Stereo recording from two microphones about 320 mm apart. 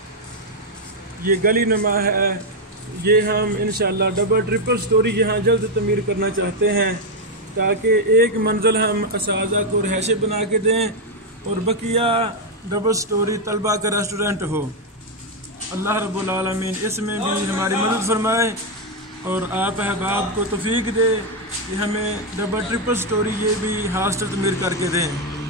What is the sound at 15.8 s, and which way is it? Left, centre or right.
A man's voice, centre.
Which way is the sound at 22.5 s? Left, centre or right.
Centre.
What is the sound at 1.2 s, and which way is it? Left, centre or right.
A man's voice, right.